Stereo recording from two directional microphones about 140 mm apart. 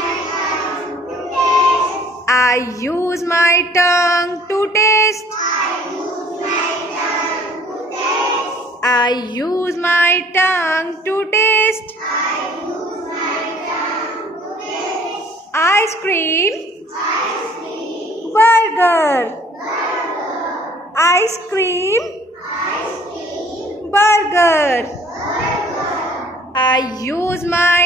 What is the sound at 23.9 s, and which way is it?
A man's voice, 15° left (ahead or behind).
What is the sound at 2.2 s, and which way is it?
A woman's voice, 20° left (ahead or behind).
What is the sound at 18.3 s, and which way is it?
A child's voice, 15° left (ahead or behind).